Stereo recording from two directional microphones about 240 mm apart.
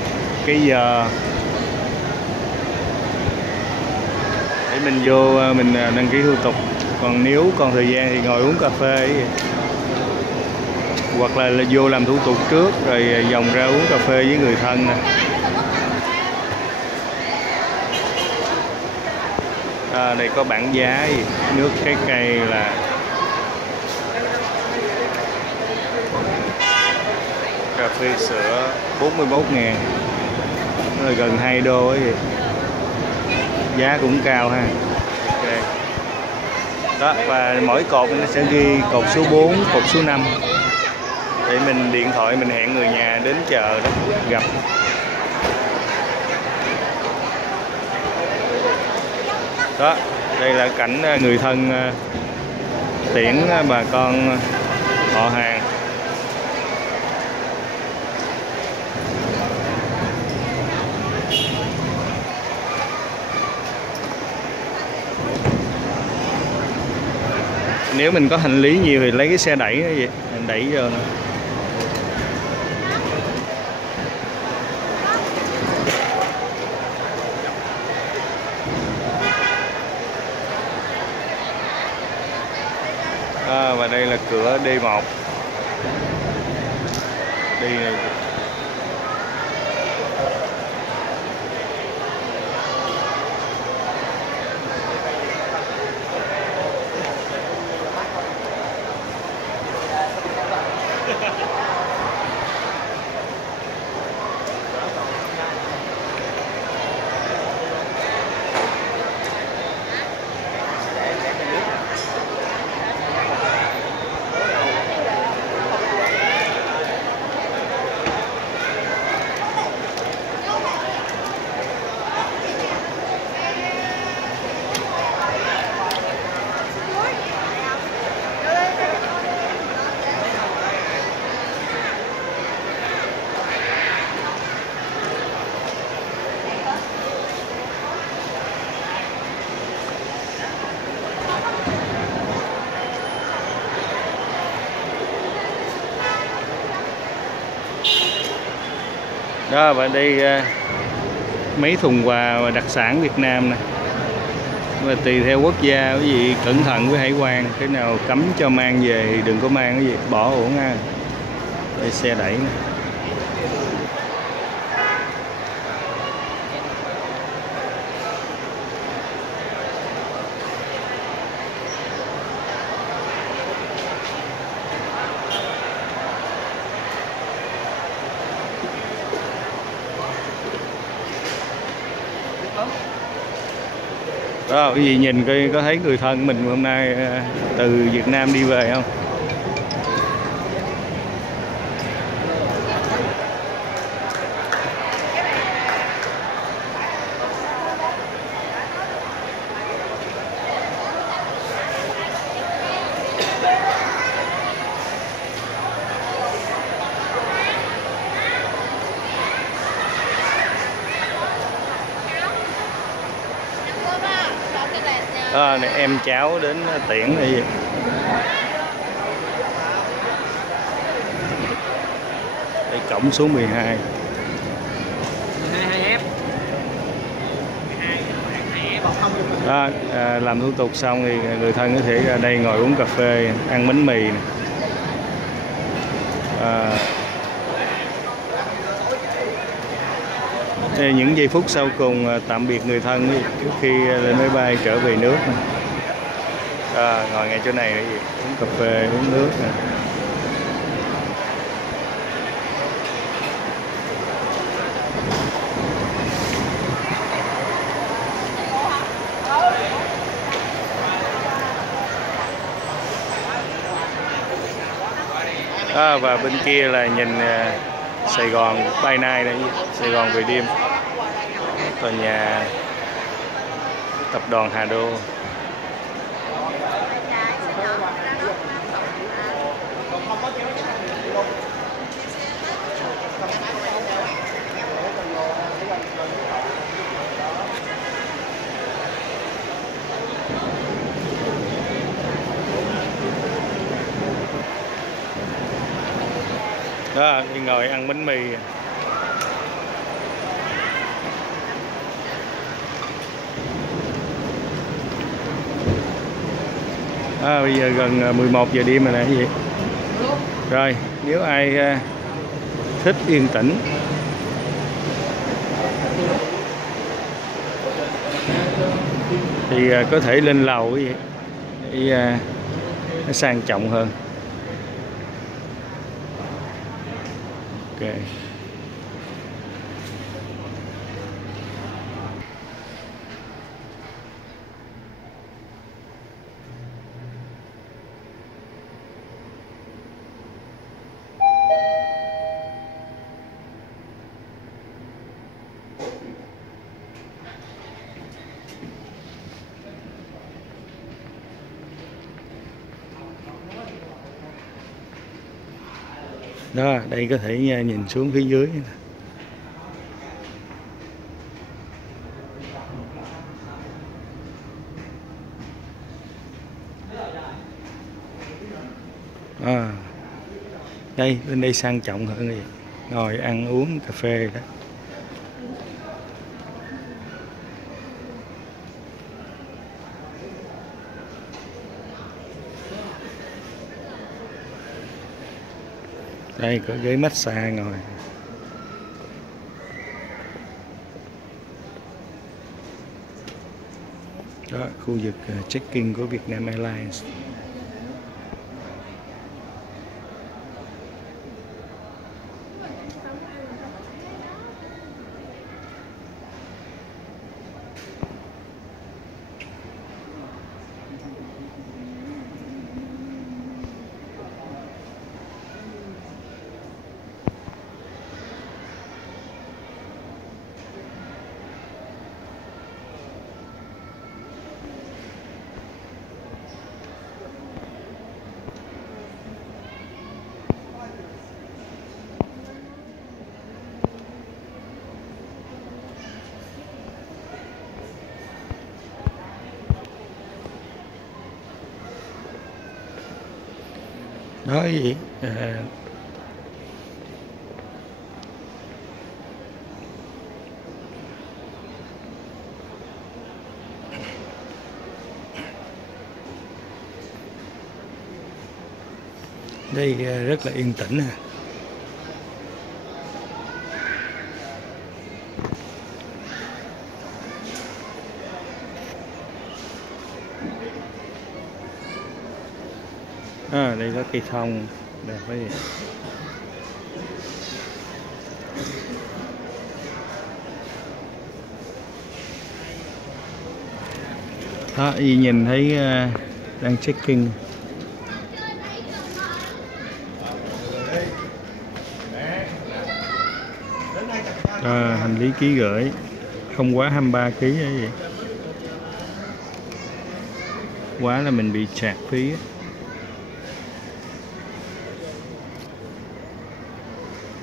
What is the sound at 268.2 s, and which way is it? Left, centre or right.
Speech, centre.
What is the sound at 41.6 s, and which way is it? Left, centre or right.
Speech, centre.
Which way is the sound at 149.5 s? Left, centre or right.
Centre.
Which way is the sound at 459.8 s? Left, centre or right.
Centre.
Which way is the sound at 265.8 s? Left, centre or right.
Centre.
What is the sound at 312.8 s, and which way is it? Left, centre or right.
Speech, centre.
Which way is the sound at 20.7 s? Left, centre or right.
Centre.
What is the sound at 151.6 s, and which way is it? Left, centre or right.
Speech, centre.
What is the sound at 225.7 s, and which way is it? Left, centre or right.
Vehicle, right.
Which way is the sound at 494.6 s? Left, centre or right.
Centre.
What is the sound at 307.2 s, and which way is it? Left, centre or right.
Speech, centre.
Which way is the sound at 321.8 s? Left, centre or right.
Centre.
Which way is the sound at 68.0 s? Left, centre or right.
Centre.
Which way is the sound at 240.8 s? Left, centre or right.
Centre.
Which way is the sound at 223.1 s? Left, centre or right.
Centre.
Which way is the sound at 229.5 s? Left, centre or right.
Centre.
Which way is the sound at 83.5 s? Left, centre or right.
Centre.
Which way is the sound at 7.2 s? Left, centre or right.
Centre.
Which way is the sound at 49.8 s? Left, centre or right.
Centre.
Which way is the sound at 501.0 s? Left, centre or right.
Centre.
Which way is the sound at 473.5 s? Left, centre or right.
Centre.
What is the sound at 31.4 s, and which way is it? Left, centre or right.
Speech, centre.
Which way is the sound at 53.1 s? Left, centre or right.
Centre.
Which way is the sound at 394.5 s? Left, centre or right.
Centre.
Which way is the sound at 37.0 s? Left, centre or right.
Centre.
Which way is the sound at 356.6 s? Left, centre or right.
Centre.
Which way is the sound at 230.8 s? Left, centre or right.
Centre.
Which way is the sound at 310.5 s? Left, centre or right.
Centre.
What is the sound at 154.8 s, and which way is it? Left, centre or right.
Speech, centre.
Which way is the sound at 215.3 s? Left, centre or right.
Centre.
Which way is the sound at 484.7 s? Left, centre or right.
Centre.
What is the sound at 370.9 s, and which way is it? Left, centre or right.
Speech, centre.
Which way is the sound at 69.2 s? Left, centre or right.
Centre.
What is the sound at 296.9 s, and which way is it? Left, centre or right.
Speech, right.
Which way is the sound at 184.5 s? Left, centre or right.
Centre.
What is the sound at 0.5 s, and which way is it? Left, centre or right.
Speech, centre.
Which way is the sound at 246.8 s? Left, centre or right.
Centre.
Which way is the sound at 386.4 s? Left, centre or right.
Centre.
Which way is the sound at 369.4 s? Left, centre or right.
Centre.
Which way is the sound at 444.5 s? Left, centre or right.
Centre.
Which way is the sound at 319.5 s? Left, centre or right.
Centre.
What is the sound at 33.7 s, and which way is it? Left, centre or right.
Speech, centre.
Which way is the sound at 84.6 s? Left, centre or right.
Centre.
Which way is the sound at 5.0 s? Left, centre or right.
Centre.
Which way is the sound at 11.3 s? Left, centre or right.
Centre.